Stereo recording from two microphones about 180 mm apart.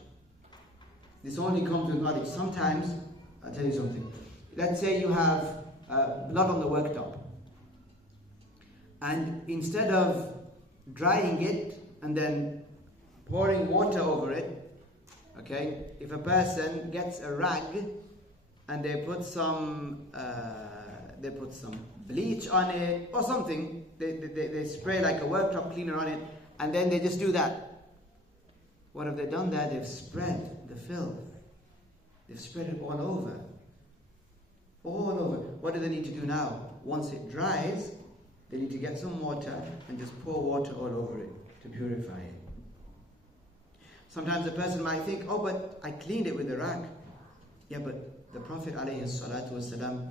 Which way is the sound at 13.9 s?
Centre (ahead or behind).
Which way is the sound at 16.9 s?
Centre (ahead or behind).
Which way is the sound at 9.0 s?
5° right (ahead or behind).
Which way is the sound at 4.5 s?
5° right (ahead or behind).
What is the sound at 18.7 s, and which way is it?
Speech, centre (ahead or behind).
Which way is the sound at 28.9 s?
Centre (ahead or behind).